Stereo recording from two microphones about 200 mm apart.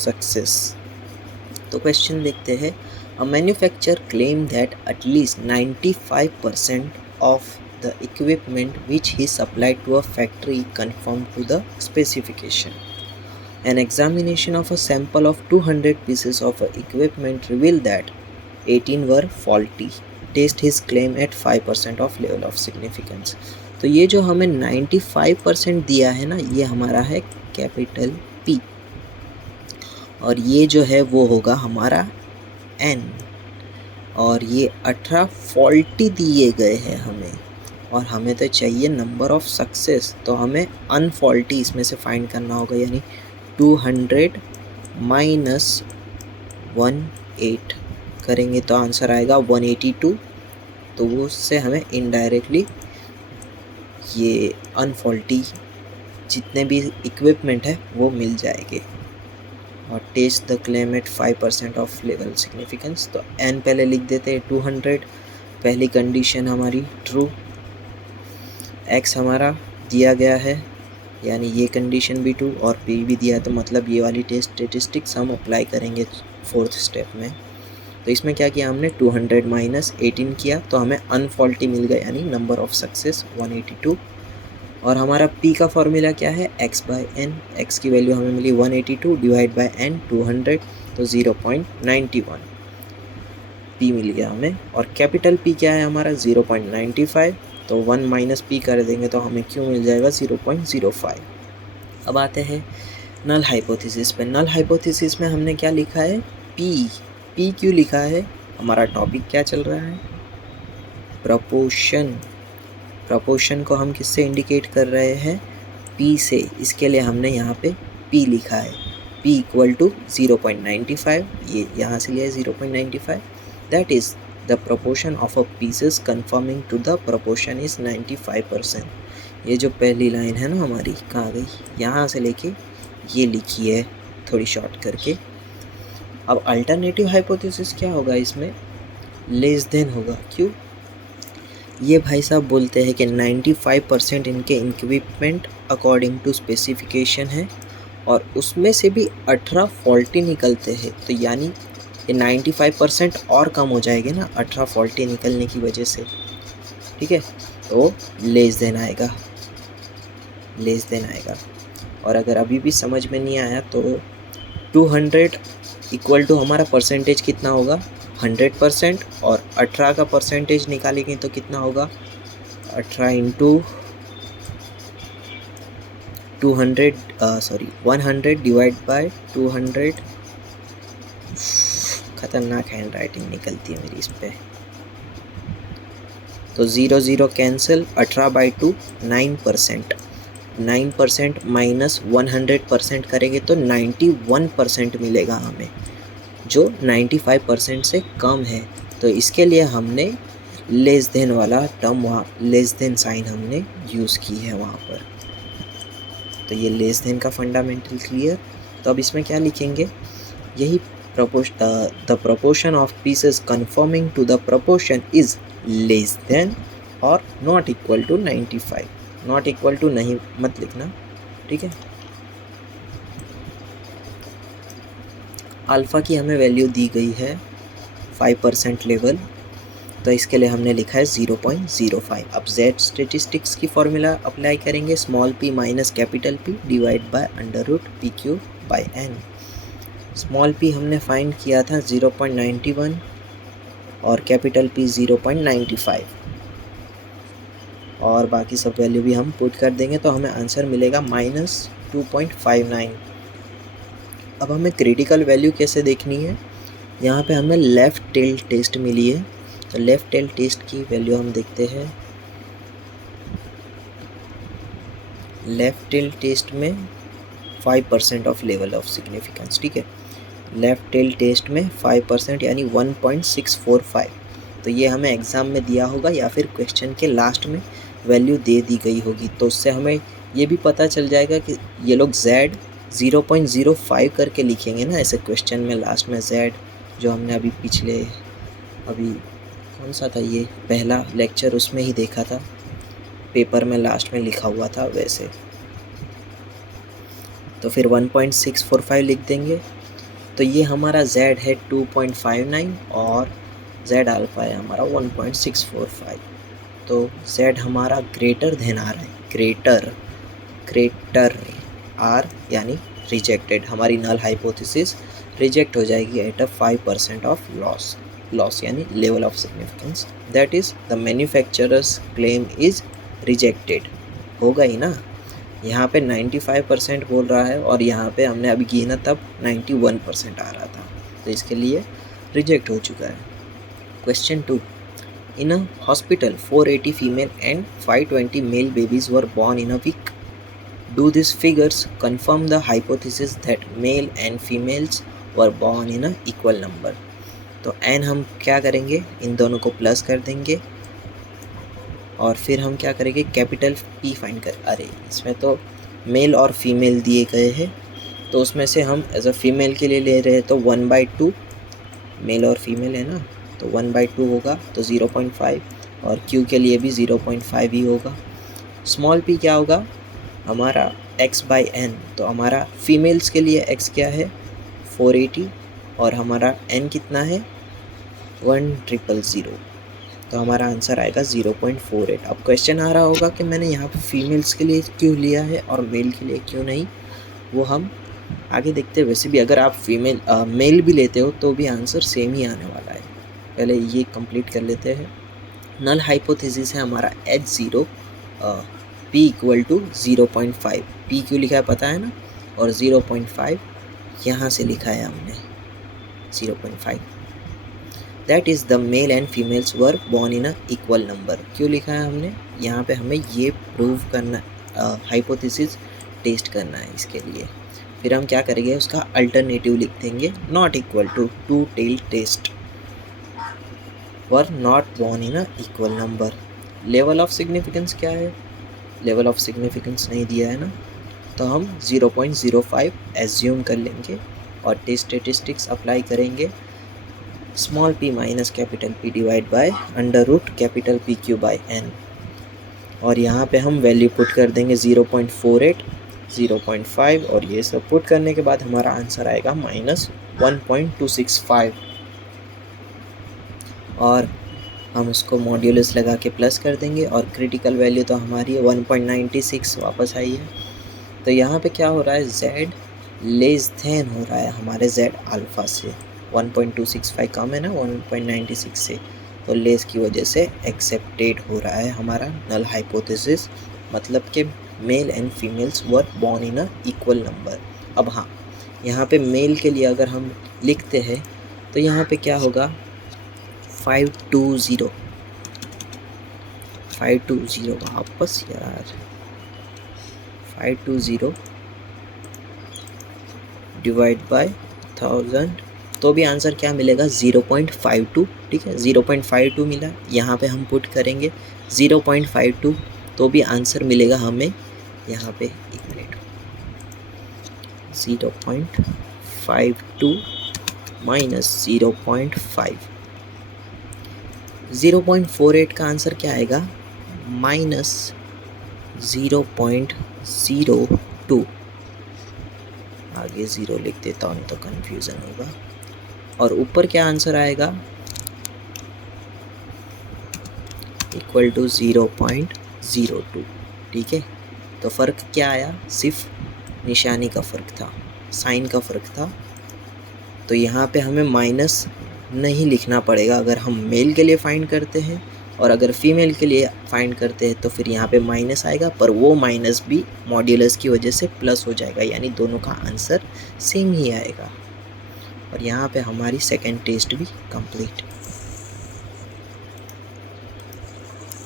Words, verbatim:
Success. तो question देखते हैं। A manufacturer claim that at least ninety five percent of the equipment which he supplied to a factory confirm to the specification. An examination of a sample of two hundred pieces of equipment revealed that eighteen were faulty. Test his claim at five percent of level of significance. तो ये जो हमें ninety-five percent दिया है ना, ये हमारा है कैपिटल P, और ये जो है वो होगा हमारा N, और ये अठारह फॉल्टी दिए गए हैं हमें, और हमें तो चाहिए नंबर ऑफ सक्सेस, तो हमें अनफॉल्टी इसमें से फाइंड करना होगा, यानी two hundred minus one eight करेंगे तो आंसर आएगा वन एटी टू। तो वो उससे हमें इनडायरेक्टली ये अनफॉल्टी जितने भी इक्विपमेंट है वो मिल जाएंगे। और test the claim eight five percent of level significance, तो एन पहले लिख देते हैं टू हंड्रेड, पहली कंडीशन हमारी ट्रू, एक्स हमारा दिया गया है यानी ये कंडीशन भी ट्रू और पी भी दिया है, तो मतलब ये वाली टेस्ट स्टेटिस्टिक्स हम अप्लाई करेंगे फोर्थ स्टेप में। तो इसमें क्या किया हमने, टू हंड्रेड माइनस एटीन किया तो हमें अनफॉल्टी मिल गया, यानी number of success one eighty two. और हमारा पी का फॉर्मूला क्या है, एक्स बाई एन, एक्स की वैल्यू हमें मिली one eighty two divide by N two hundred, तो zero point ninety one P मिल गया हमें। और कैपिटल पी क्या है हमारा ज़ीरो पॉइंट नाइन्टी फाइव, तो वन माइनस पी कर देंगे तो हमें क्यों मिल जाएगा ज़ीरो पॉइंट ज़ीरो फाइव। अब आते हैं नल हाइपोथेसिस पे। नल हाइपोथेसिस में हमने क्या लिखा है, पी। पी क्यों लिखा है, हमारा टॉपिक क्या चल रहा है, प्रपोर्शन। प्रपोर्शन को हम किससे इंडिकेट कर रहे हैं, पी से, इसके लिए हमने यहाँ पे पी लिखा है, P equal to zero point ninety five, ये यहाँ से लिया है zero point ninety five, that is the proportion of a pieces conforming to the proportion is ninety-five percent। ये जो पहली लाइन है ना हमारी, कहाँ गई, यहाँ से लेके ये लिखी है थोड़ी शॉर्ट करके। अब अल्टरनेटिव हाइपोथेसिस क्या होगा, इसमें लेस देन होगा। क्यों, ये भाई साहब बोलते हैं कि ninety-five percent इनके इक्विपमेंट अकॉर्डिंग टू स्पेसिफिकेशन है और उसमें से भी अठारह फॉल्टी निकलते हैं, तो यानी ये ninety-five percent और कम हो जाएंगे ना अठारह फॉल्टी निकलने की वजह से, ठीक है, तो लेस देन आएगा, लेस देन आएगा। और अगर अभी भी समझ में नहीं आया तो टू हंड्रेड इक्वल टू हमारा परसेंटेज कितना होगा, हंड्रेड परसेंट, और अठारह का परसेंटेज निकालेंगे तो कितना होगा, अठारह into two hundred sorry one hundred divide by two hundred. खतरनाक हैंड राइटिंग निकलती है मेरी इस पे। तो ज़ीरो ज़ीरो कैंसिल, अठारह by two nine percent, nine percent minus one hundred percent करेंगे तो नाइन्टी वन परसेंट मिलेगा हमें, जो नाइन्टी फाइव परसेंट से कम है। तो इसके लिए हमने लेस देन वाला टर्म, वहाँ लेस देन साइन हमने यूज़ की है वहाँ पर। तो ये लेस देन का फंडामेंटल क्लियर। तो अब इसमें क्या लिखेंगे, यही proportion uh, the proportion of pieces conforming to the proportion is less than or not equal to ninety-five। not equal to नहीं मत लिखना, ठीक है। अल्फ़ा की हमें वैल्यू दी गई है फाइव परसेंट लेवल, तो इसके लिए हमने लिखा है ज़ीरो पॉइंट ज़ीरो फाइव। अब जेड स्टेटिस्टिक्स की फॉर्मूला अप्लाई करेंगे, small p minus capital P divide by under root P Q by N. Small p हमने फाइंड किया था ज़ीरो पॉइंट नाइन्टी वन और capital P zero point ninety five, और बाकी सब वैल्यू भी हम पुट कर देंगे तो हमें आंसर मिलेगा minus two point five nine. अब हमें क्रिटिकल वैल्यू कैसे देखनी है, यहाँ पे हमें लेफ़्ट टेल टेस्ट मिली है, तो लेफ़्ट टेल टेस्ट की वैल्यू हम देखते हैं। लेफ़्ट टेल टेस्ट में five percent of level of significance, ठीक है, लेफ़्ट टेल टेस्ट में फाइव परसेंट यानी one point six four five. तो ये हमें एग्ज़ाम में दिया होगा या फिर क्वेश्चन के लास्ट में वैल्यू दे दी गई होगी, तो उससे हमें ये भी पता चल जाएगा कि ये लोग Z zero point zero five करके लिखेंगे ना ऐसे क्वेश्चन में लास्ट में Z, जो हमने अभी पिछले अभी कौन सा था ये पहला लेक्चर उसमें ही देखा था, पेपर में लास्ट में लिखा हुआ था वैसे। तो फिर one point six four five लिख देंगे। तो ये हमारा z है टू पॉइंट फाइव नाइन और z अल्फ़ा है हमारा one point six four five. तो z हमारा ग्रेटर देन आर है, ग्रेटर ग्रेटर आर यानी रिजेक्टेड, हमारी नल हाइपोथेसिस रिजेक्ट हो जाएगी at a five percent of loss, loss यानी level of significance, that is the manufacturers claim is rejected. होगा ही ना, यहाँ पे नाइन्टी फाइव परसेंट बोल रहा है और यहाँ पे हमने अभी गिना तब नाइन्टी वन परसेंट आ रहा था, तो इसके लिए रिजेक्ट हो चुका है। Question to, in a hospital four eighty female and five twenty mail babies were born in a week. Do these figures confirm the hypothesis that male and females were born in a equal number? तो n हम क्या करेंगे, इन दोनों को plus कर देंगे और फिर हम क्या करेंगे, कैपिटल P फाइंड कर। अरे इसमें तो मेल और फीमेल दिए गए हैं, तो उसमें से हम एज अ फीमेल के लिए ले रहे हैं तो वन बाई टू, मेल और फीमेल है ना, तो वन बाई टू होगा तो ज़ीरो पॉइंट फाइव, और Q के लिए भी ज़ीरो पॉइंट फाइव ही होगा। स्मॉल p क्या होगा हमारा x बाई एन, तो हमारा फीमेल्स के लिए x क्या है फोर एटी और हमारा n कितना है वन ट्रिपल ज़ीरो, तो हमारा आंसर आएगा ज़ीरो पॉइंट फोर एट। अब क्वेश्चन आ रहा होगा कि मैंने यहाँ पे फीमेल्स के लिए क्यों लिया है और मेल के लिए क्यों नहीं, वो हम आगे देखते हैं। वैसे भी अगर आप फीमेल आ, मेल भी लेते हो तो भी आंसर सेम ही आने वाला है। पहले ये कंप्लीट कर लेते हैं। नल हाइपोथेसिस है हमारा H zero P equal to zero point five, P क्यों लिखा है पता है ना, और ज़ीरो पॉइंट फाइव यहाँ से लिखा है हमने zero point five. That is the male and females were born in a equal number, क्यों लिखा है हमने, यहाँ पे हमें ये प्रूव करना, हाइपोथेसिस टेस्ट करना है इसके लिए। फिर हम क्या करेंगे, उसका अल्टरनेटिव लिख देंगे, not equal to to tail test were not born in a equal number. Level of significance क्या है, लेवल ऑफ सिग्निफिकेंस नहीं दिया है ना, तो हम zero point zero five assume कर लेंगे और टेस्ट स्टेटिस्टिक्स अप्लाई करेंगे। Small p minus capital P divide by under root capital P Q by N, और यहाँ पे हम वैल्यू पुट कर देंगे zero point four eight, zero point five, और ये सब पुट करने के बाद हमारा आंसर आएगा minus one point two six five, और हम उसको मॉड्यूलस लगा के प्लस कर देंगे और क्रिटिकल वैल्यू तो हमारी वन पॉइंट नाइन सिक्स वापस आई है। तो यहाँ पे क्या हो रहा है, z लेस देन हो रहा है हमारे z अल्फ़ा से, one point two six five कम है ना वन पॉइंट नाइन सिक्स से, तो लेस की वजह से एक्सेप्टेड हो रहा है हमारा नल हाइपोथेसिस, मतलब कि male and females were born in a equal number. अब हाँ, यहाँ पे मेल के लिए अगर हम लिखते हैं तो यहाँ पे क्या होगा, five to zero five to zero वापस यार five to zero divide by thousand, तो भी आंसर क्या मिलेगा ज़ीरो पॉइंट फाइव टू। ठीक है, ज़ीरो पॉइंट फाइव टू मिला, यहाँ पे हम पुट करेंगे ज़ीरो पॉइंट फाइव टू, तो भी आंसर मिलेगा हमें यहाँ पे एक minute zero point five to minus zero point five, zero point four eight का आंसर क्या आएगा, minus zero point zero two, आगे ज़ीरो लिख देता हूँ तो कन्फ्यूज़न होगा, और ऊपर क्या आंसर आएगा, equal to zero point zero two. ठीक है, तो फ़र्क क्या आया, सिर्फ निशानी का फ़र्क था, साइन का फ़र्क था, तो यहाँ पे हमें माइनस नहीं लिखना पड़ेगा अगर हम मेल के लिए फाइंड करते हैं, और अगर फीमेल के लिए फाइंड करते हैं तो फिर यहाँ पे माइनस आएगा, पर वो माइनस भी मॉड्यूलस की वजह से प्लस हो जाएगा, यानी दोनों का आंसर सेम ही आएगा। और यहाँ पे हमारी सेकंड टेस्ट भी कंप्लीट।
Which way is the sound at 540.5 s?
55° right (ahead or behind).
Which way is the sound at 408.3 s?
60° right (ahead or behind).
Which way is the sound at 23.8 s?
60° right (ahead or behind).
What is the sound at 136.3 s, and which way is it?
Speech, 60° right (ahead or behind).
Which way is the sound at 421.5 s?
60° right (ahead or behind).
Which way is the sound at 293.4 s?
60° right (ahead or behind).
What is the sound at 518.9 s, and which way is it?
Speech, 65° right (ahead or behind).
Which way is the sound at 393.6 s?
60° right (ahead or behind).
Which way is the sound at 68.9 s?
60° right (ahead or behind).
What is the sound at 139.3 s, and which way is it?
Speech, 60° right (ahead or behind).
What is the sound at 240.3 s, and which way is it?
Speech, 60° right (ahead or behind).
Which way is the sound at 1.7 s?
60° right (ahead or behind).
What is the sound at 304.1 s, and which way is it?
Speech, 60° right (ahead or behind).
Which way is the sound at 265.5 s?
60° right (ahead or behind).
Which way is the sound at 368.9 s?
60° right (ahead or behind).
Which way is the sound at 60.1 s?
55° right (ahead or behind).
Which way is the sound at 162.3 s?
55° right (ahead or behind).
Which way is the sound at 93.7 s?
60° right (ahead or behind).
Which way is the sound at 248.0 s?
60° right (ahead or behind).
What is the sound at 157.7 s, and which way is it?
Speech, 55° right (ahead or behind).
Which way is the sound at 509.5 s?
60° right (ahead or behind).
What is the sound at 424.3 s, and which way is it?
Speech, 60° right (ahead or behind).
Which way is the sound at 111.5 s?
65° right (ahead or behind).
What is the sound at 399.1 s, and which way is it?
Speech, 60° right (ahead or behind).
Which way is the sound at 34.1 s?
60° right (ahead or behind).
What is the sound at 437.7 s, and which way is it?
Speech, 55° right (ahead or behind).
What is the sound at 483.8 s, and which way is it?
Speech, 55° right (ahead or behind).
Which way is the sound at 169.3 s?
55° right (ahead or behind).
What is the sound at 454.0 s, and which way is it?
Speech, 60° right (ahead or behind).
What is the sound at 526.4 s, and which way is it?
Speech, 55° right (ahead or behind).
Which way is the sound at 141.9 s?
60° right (ahead or behind).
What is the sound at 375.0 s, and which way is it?
Speech, 60° right (ahead or behind).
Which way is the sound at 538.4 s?
55° right (ahead or behind).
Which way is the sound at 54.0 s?
60° right (ahead or behind).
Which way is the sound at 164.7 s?
60° right (ahead or behind).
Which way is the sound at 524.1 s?
60° right (ahead or behind).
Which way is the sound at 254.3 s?
60° right (ahead or behind).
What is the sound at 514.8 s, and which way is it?
Speech, 55° right (ahead or behind).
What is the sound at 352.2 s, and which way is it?
Speech, 60° right (ahead or behind).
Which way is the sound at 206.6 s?
60° right (ahead or behind).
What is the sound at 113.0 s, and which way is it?
Speech, 70° right (ahead or behind).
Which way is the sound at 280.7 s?
60° right (ahead or behind).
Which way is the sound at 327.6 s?
60° right (ahead or behind).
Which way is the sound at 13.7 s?
60° right (ahead or behind).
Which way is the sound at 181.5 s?
65° right (ahead or behind).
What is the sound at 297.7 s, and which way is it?
Speech, 60° right (ahead or behind).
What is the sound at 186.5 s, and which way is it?
Speech, 55° right (ahead or behind).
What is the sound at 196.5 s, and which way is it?
Speech, 55° right (ahead or behind).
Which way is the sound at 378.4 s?
60° right (ahead or behind).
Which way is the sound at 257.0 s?
60° right (ahead or behind).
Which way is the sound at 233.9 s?
60° right (ahead or behind).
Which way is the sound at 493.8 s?
60° right (ahead or behind).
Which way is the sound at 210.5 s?
60° right (ahead or behind).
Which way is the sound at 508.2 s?
60° right (ahead or behind).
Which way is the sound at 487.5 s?
60° right (ahead or behind).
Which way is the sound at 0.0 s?
60° right (ahead or behind).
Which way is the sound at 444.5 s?
60° right (ahead or behind).